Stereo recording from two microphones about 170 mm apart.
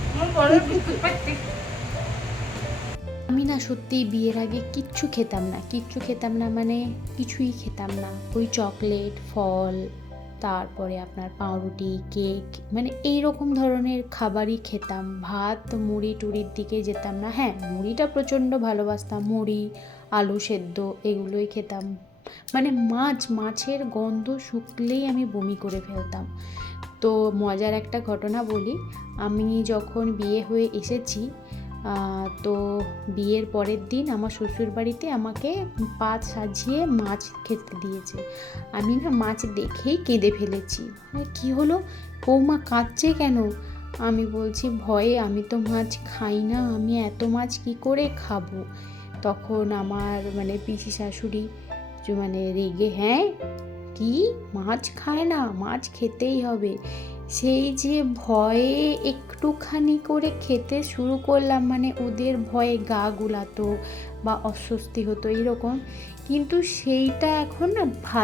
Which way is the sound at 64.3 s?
15° left (ahead or behind).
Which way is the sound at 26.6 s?
20° left (ahead or behind).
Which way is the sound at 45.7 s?
20° left (ahead or behind).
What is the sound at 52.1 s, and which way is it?
Speech, 20° left (ahead or behind).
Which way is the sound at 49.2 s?
15° left (ahead or behind).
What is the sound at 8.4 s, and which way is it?
A woman's voice, 15° left (ahead or behind).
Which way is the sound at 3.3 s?
20° left (ahead or behind).